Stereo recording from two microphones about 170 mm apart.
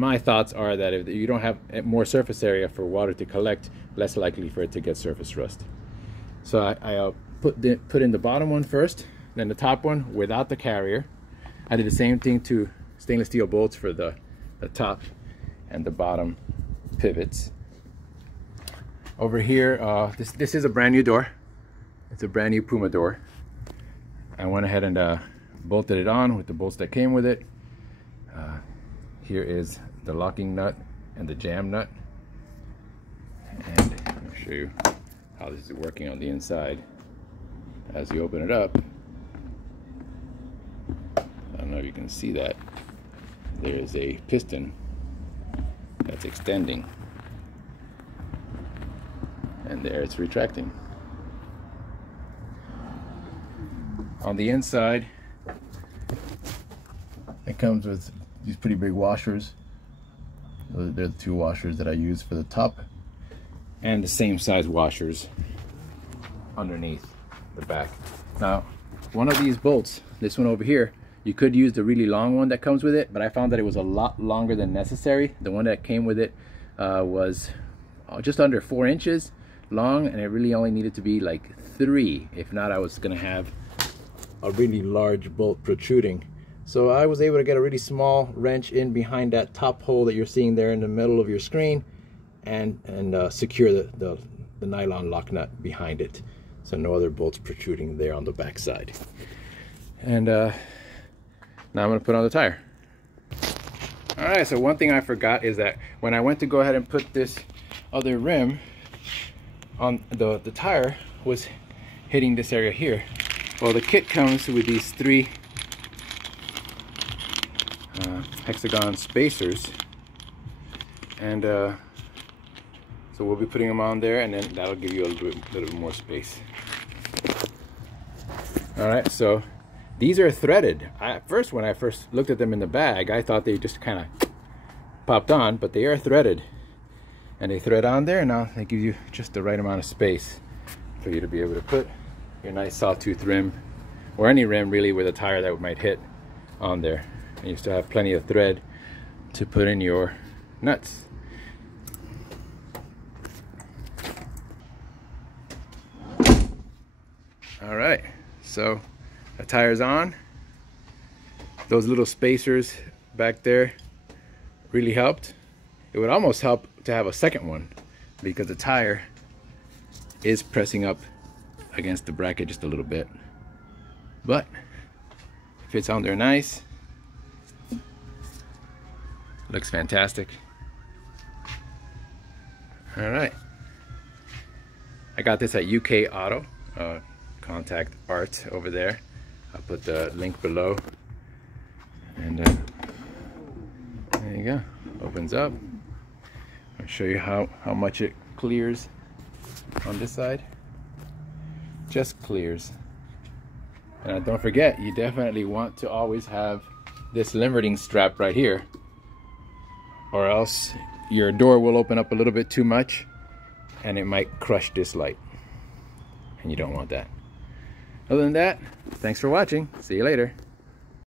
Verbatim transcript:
My thoughts are that if you don't have more surface area for water to collect, less likely for it to get surface rust. So I, I'll put, the, put in the bottom one first, then the top one without the carrier. I did the same thing to stainless steel bolts for the, the top and the bottom pivots. Over here, uh, this, this is a brand new door. It's a brand new Puma door. I went ahead and uh, bolted it on with the bolts that came with it. Uh, here is the locking nut and the jam nut. And I'll show you how this is working on the inside. As you open it up, I don't know if you can see that, there's a piston that's extending, and there it's retracting. On the inside, it comes with these pretty big washers. They're the two washers that I use for the top, and the same size washers underneath the back. Now, one of these bolts, this one over here, you could use the really long one that comes with it, but I found that it was a lot longer than necessary. The one that came with it uh, was just under four inches long, and it really only needed to be like three. If not, I was gonna have a really large bolt protruding. So I was able to get a really small wrench in behind that top hole that you're seeing there in the middle of your screen, and and uh, secure the, the, the nylon lock nut behind it, so no other bolts protruding there on the back side. And uh, now I'm going to put on the tire. Alright, so one thing I forgot is that when I went to go ahead and put this other rim on, the, the tire was hitting this area here. Well, the kit comes with these three uh, hexagon spacers, and uh, so we'll be putting them on there, and then that'll give you a little bit, little bit more space. Alright, so these are threaded. I, at first, when I first looked at them in the bag, I thought they just kind of popped on, but they are threaded. And they thread on there, and now they give you just the right amount of space for you to be able to put your nice sawtooth rim, or any rim really with a tire that might hit, on there. And you still have plenty of thread to put in your nuts. All right, so the tire's on. Those little spacers back there really helped. It would almost help to have a second one, because the tire is pressing up against the bracket just a little bit, but it fits on there nice. Looks fantastic. All right, I got this at U K Auto. Uh, contact Art over there. I'll put the link below, and uh, there you go. Opens up. I'll show you how how much it clears on this side. Just clears. And uh, don't forget, you definitely want to always have this limiting strap right here, or else your door will open up a little bit too much and it might crush this light, and you don't want that. Other than that, thanks for watching. See you later.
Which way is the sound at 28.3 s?
20° right (ahead or behind).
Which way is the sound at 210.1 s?
5° left (ahead or behind).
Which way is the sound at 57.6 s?
20° right (ahead or behind).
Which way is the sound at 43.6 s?
40° left (ahead or behind).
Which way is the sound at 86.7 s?
60° left (ahead or behind).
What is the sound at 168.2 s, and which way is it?
Speech, 15° left (ahead or behind).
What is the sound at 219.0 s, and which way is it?
Speech, 15° right (ahead or behind).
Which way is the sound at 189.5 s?
Centre (ahead or behind).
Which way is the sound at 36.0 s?
40° left (ahead or behind).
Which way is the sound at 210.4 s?
25° left (ahead or behind).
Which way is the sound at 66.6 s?
15° left (ahead or behind).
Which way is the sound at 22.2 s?
Centre (ahead or behind).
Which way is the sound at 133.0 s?
10° left (ahead or behind).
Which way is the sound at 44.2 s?
45° left (ahead or behind).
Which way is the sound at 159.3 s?
15° left (ahead or behind).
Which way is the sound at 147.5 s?
10° left (ahead or behind).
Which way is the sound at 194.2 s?
25° right (ahead or behind).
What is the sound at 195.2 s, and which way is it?
Speech, 20° right (ahead or behind).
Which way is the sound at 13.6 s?
20° left (ahead or behind).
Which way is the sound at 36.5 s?
20° left (ahead or behind).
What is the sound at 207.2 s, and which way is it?
Speech, centre (ahead or behind).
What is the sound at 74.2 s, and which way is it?
Speech, 10° left (ahead or behind).